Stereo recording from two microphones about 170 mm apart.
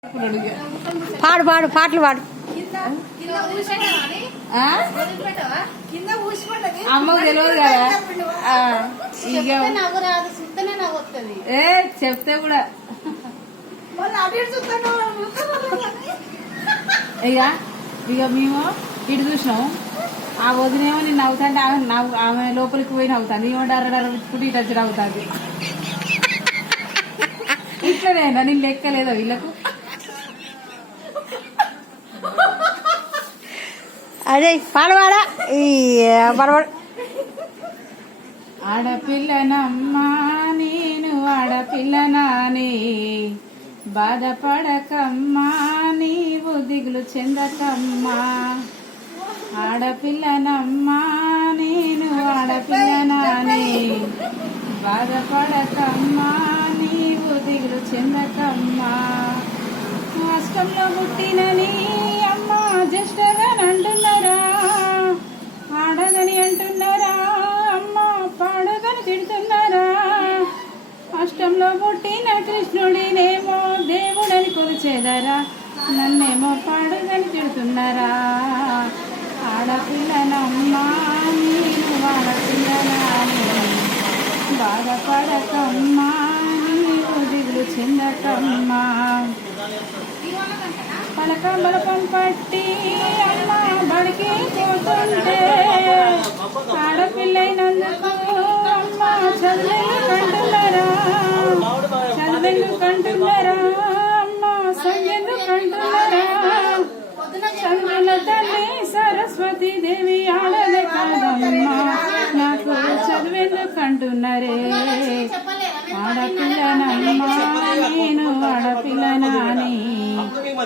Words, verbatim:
పాడు పాడు పాటలు పాడు. అమ్మకు తెలియదు కదా ఏ చెప్తే కూడా ఇక ఇక మేము ఇటు చూసినాము. ఆ వదినేమో నేను నవ్వుతాంటే ఆమె నవ్వు ఆమె లోపలికి పోయి నవ్వుతాను. ఏమో డర్ర డర్ర పుట్టి ఇటు వచ్చి నవ్వుతుంది. ఇట్లనేనా నేను లెక్కలేదో వీళ్ళకు. అదే పాడవాడా ఈ పడవాడు. ఆడపిల్లనమ్మా నేను ఆడపిల్లనాని బాధపడకమ్మా నీవు దిగులు చెందకమ్మా. ఆడపిల్లనమ్మా నేను ఆడపిల్లనాని బాధపడకమ్మా నీవు దిగులు చెందకమ్మా. అష్టంలో పుట్టినని అమ్మ జ్యేష్ఠదని అంటున్నారా, ఆడదని అంటున్నారా, అమ్మ పాడదని తిడుతున్నారా. అష్టంలో పుట్టిన కృష్ణుడినేమో దేవుడని కొలిచేదరా, నన్నేమో పాడదని తిడుతున్నారా. ఆడపిల్లనమ్మా నేను ఆడపిల్లనాని బాధపడకమ్మా నీవు దిగులు చెందకమ్మా. పలక బలపం పట్టి అమ్మ బడికి పోతుంటే ఆడపిల్లైనందుకు అమ్మ చదువు కంటున్నారా, చదువు కంటున్నారా, అమ్మ సంగెందు కంటున్నారా. చదువుల తల్లి సరస్వతి దేవి ఆడలే కాదమ్మా నాకు చదువెందుకు కంటున్నారే. ఆడపిల్లనమ్మా నేను ఆడపిల్లనాని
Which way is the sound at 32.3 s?
5° right (ahead or behind).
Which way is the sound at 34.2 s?
5° right (ahead or behind).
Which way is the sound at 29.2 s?
15° right (ahead or behind).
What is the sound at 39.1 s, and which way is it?
A woman's voice, 20° right (ahead or behind).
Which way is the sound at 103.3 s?
15° right (ahead or behind).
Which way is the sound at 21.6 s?
15° right (ahead or behind).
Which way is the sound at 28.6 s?
15° right (ahead or behind).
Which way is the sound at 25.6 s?
Centre (ahead or behind).